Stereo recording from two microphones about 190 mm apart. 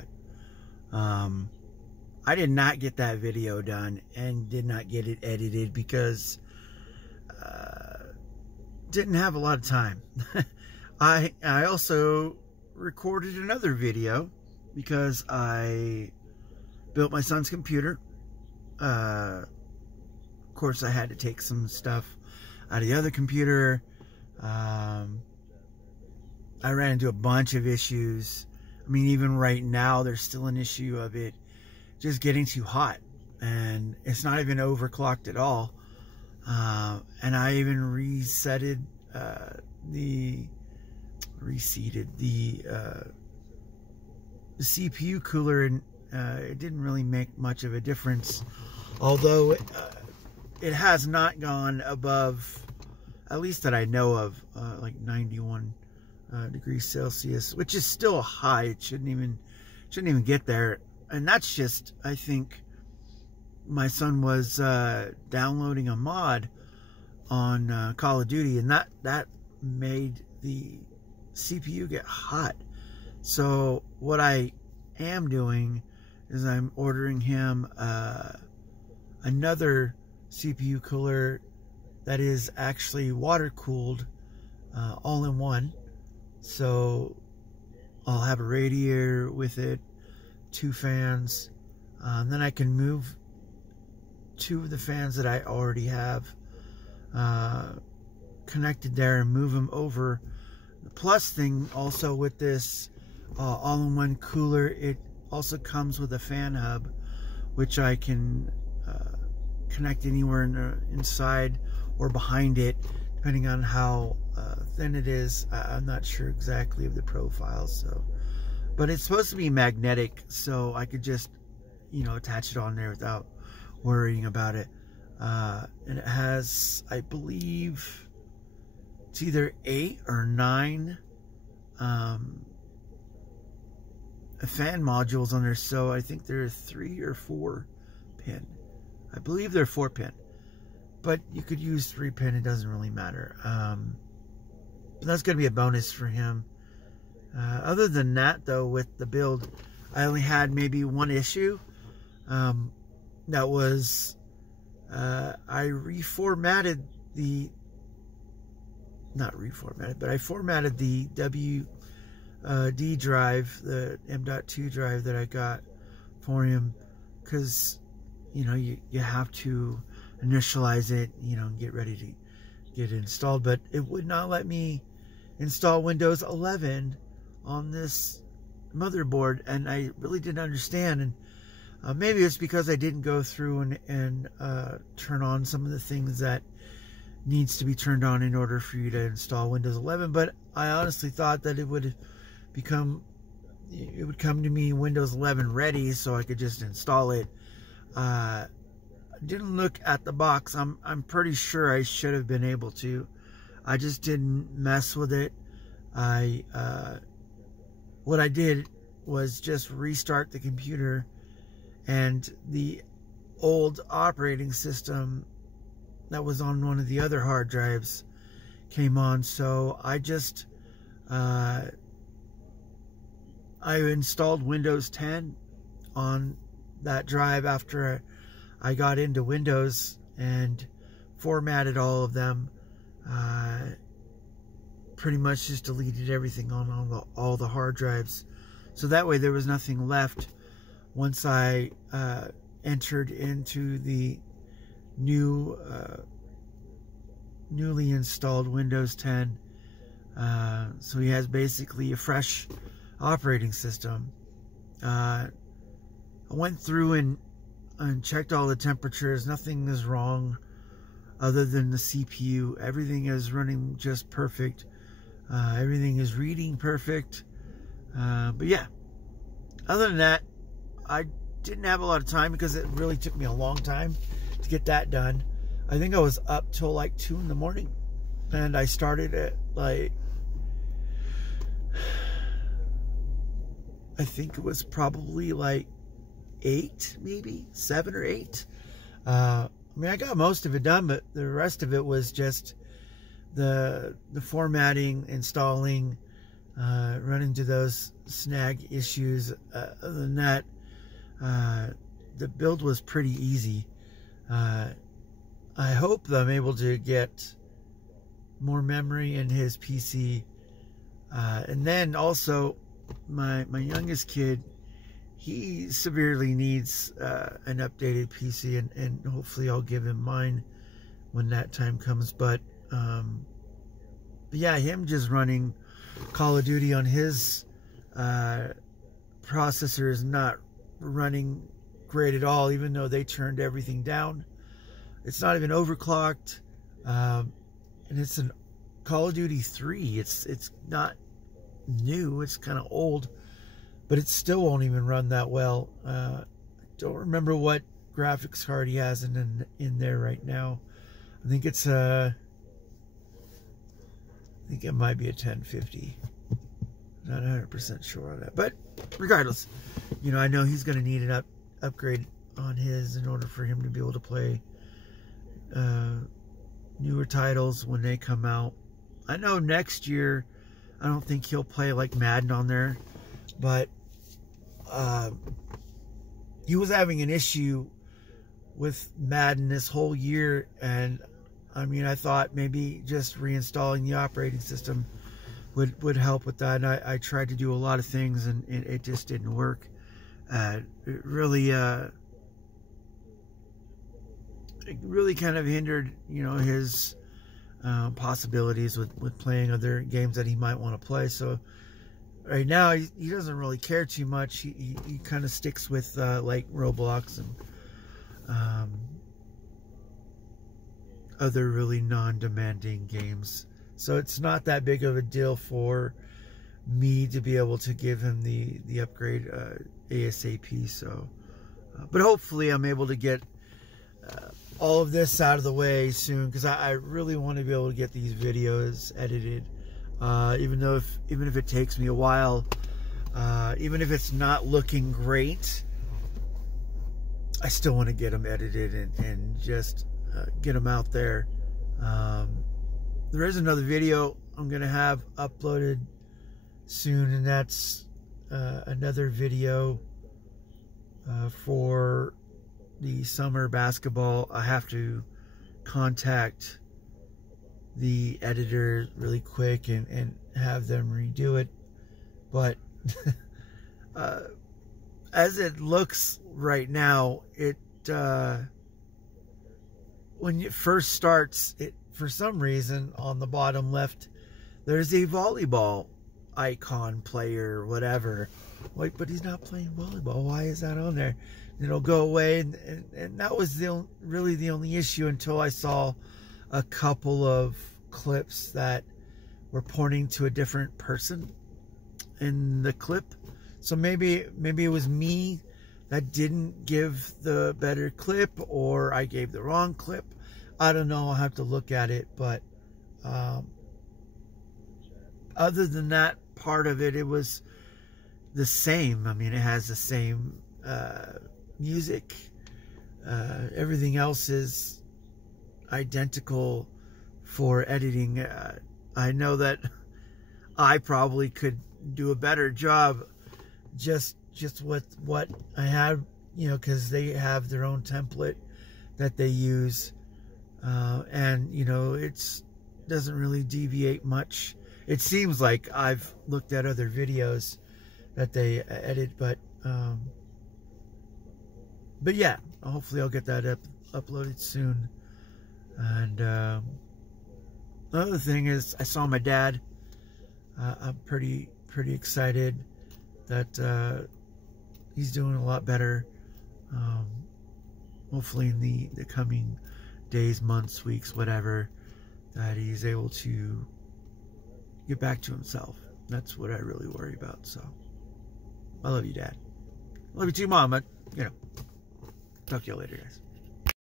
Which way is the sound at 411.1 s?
10° left (ahead or behind).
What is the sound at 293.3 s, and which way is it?
Speech, 20° left (ahead or behind).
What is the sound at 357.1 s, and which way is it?
Speech, 20° left (ahead or behind).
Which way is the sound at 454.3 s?
10° left (ahead or behind).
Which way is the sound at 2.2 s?
10° left (ahead or behind).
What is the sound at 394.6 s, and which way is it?
Speech, 5° left (ahead or behind).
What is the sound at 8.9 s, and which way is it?
Speech, 15° left (ahead or behind).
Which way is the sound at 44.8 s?
15° left (ahead or behind).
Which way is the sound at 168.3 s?
15° left (ahead or behind).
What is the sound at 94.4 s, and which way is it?
Speech, 20° left (ahead or behind).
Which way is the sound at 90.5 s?
20° left (ahead or behind).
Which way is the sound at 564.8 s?
10° left (ahead or behind).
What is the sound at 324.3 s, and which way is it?
Speech, 20° left (ahead or behind).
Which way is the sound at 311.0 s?
20° left (ahead or behind).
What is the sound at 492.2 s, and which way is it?
A man's voice, 10° left (ahead or behind).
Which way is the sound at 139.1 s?
10° left (ahead or behind).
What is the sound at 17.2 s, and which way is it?
Speech, 10° left (ahead or behind).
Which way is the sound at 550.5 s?
20° left (ahead or behind).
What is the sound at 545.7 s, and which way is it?
Speech, 20° left (ahead or behind).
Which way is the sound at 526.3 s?
20° left (ahead or behind).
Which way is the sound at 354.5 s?
25° left (ahead or behind).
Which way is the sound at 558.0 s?
10° left (ahead or behind).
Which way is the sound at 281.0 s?
15° left (ahead or behind).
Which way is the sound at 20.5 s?
10° left (ahead or behind).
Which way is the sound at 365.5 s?
20° left (ahead or behind).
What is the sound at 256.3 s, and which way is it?
Speech, 15° left (ahead or behind).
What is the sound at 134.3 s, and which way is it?
Speech, 10° left (ahead or behind).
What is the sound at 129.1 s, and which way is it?
Speech, 15° left (ahead or behind).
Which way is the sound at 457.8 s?
10° left (ahead or behind).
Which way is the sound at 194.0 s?
10° left (ahead or behind).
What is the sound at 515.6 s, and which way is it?
Speech, 15° left (ahead or behind).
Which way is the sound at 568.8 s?
10° left (ahead or behind).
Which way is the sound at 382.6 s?
15° left (ahead or behind).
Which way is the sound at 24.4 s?
15° left (ahead or behind).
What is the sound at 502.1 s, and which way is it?
Speech, 25° left (ahead or behind).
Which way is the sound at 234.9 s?
15° left (ahead or behind).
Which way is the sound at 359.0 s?
15° left (ahead or behind).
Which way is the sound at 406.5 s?
10° left (ahead or behind).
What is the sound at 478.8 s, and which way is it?
A man's voice, 20° left (ahead or behind).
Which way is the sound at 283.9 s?
15° left (ahead or behind).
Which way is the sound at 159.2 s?
15° left (ahead or behind).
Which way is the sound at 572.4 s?
15° left (ahead or behind).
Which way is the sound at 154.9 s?
15° left (ahead or behind).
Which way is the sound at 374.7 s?
15° left (ahead or behind).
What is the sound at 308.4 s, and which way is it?
Speech, 20° left (ahead or behind).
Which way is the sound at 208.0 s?
15° left (ahead or behind).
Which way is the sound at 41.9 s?
15° left (ahead or behind).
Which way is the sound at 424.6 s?
30° left (ahead or behind).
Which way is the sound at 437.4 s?
15° left (ahead or behind).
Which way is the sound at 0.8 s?
10° left (ahead or behind).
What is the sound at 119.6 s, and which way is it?
Speech, 10° left (ahead or behind).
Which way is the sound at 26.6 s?
15° left (ahead or behind).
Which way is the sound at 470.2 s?
10° left (ahead or behind).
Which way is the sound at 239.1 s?
5° left (ahead or behind).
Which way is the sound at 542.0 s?
15° left (ahead or behind).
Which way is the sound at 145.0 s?
15° left (ahead or behind).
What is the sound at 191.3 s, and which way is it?
Speech, 15° left (ahead or behind).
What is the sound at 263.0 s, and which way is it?
Speech, 5° left (ahead or behind).